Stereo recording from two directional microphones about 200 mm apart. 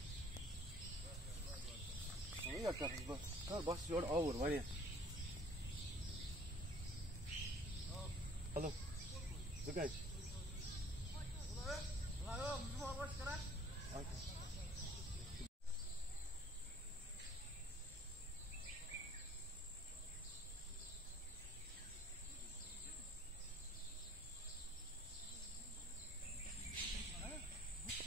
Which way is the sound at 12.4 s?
10° right (ahead or behind).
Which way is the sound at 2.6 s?
20° right (ahead or behind).